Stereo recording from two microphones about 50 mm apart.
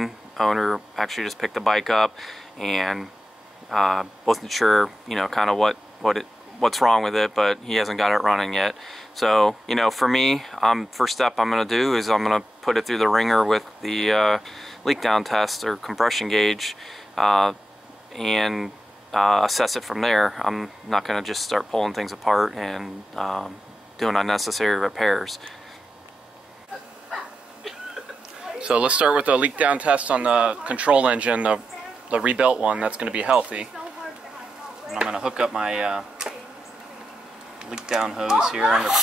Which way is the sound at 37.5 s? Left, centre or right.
Centre.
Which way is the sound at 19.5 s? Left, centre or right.
Centre.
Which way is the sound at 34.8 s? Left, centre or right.
Centre.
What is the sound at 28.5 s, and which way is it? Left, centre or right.
Speech, right.